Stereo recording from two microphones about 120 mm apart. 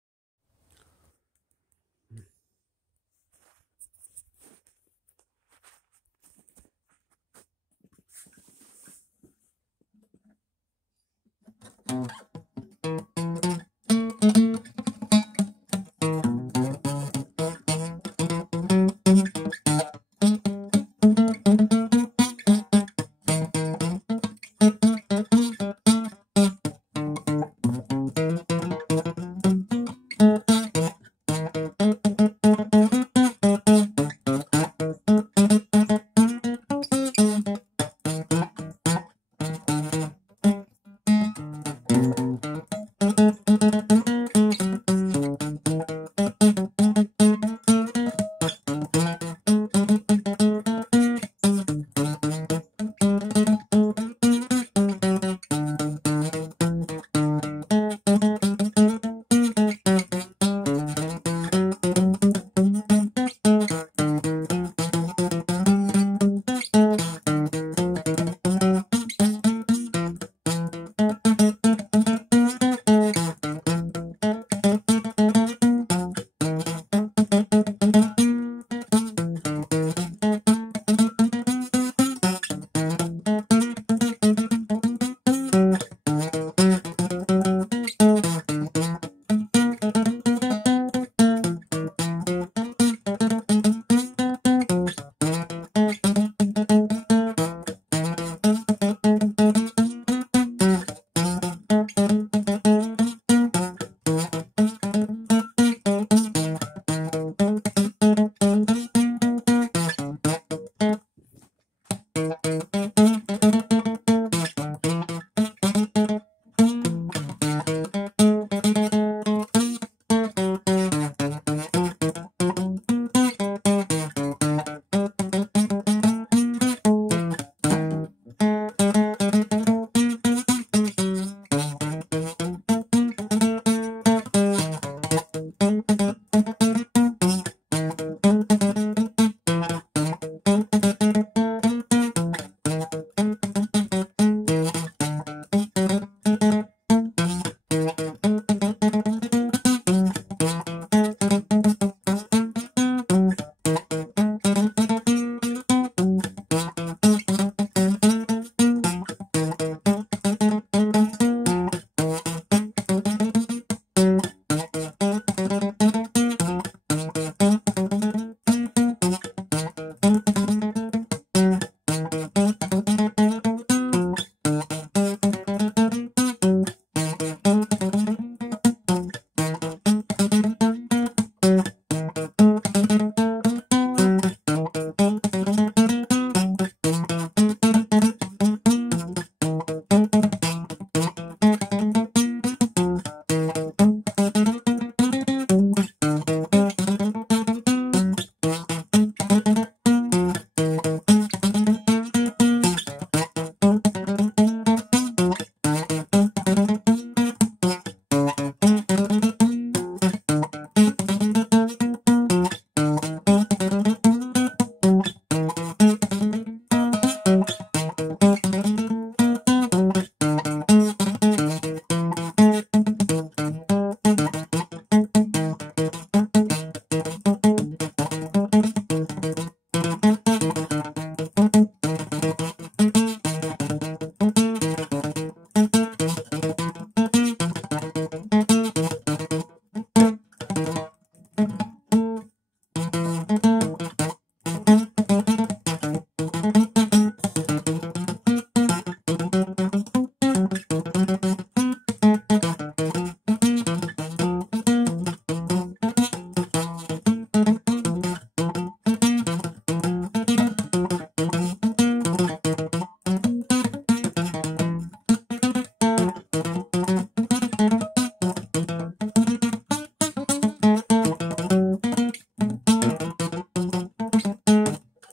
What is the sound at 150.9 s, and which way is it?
Music, centre (ahead or behind).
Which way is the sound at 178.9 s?
5° right (ahead or behind).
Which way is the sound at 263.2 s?
40° left (ahead or behind).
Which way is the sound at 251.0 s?
5° right (ahead or behind).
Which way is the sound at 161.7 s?
Centre (ahead or behind).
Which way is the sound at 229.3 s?
5° right (ahead or behind).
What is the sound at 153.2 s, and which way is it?
Music, centre (ahead or behind).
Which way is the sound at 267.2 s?
40° left (ahead or behind).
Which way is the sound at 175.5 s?
40° left (ahead or behind).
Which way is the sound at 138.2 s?
Centre (ahead or behind).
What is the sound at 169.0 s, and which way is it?
Music, centre (ahead or behind).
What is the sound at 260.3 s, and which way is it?
Music, 40° left (ahead or behind).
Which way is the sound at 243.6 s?
Centre (ahead or behind).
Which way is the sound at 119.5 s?
40° left (ahead or behind).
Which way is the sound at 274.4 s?
40° left (ahead or behind).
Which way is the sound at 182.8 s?
35° left (ahead or behind).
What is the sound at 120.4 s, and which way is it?
Music, centre (ahead or behind).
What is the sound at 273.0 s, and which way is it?
Music, 5° right (ahead or behind).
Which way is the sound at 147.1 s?
Centre (ahead or behind).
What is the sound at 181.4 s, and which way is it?
Music, centre (ahead or behind).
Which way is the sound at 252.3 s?
Centre (ahead or behind).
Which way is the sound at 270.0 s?
45° left (ahead or behind).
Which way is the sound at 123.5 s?
Centre (ahead or behind).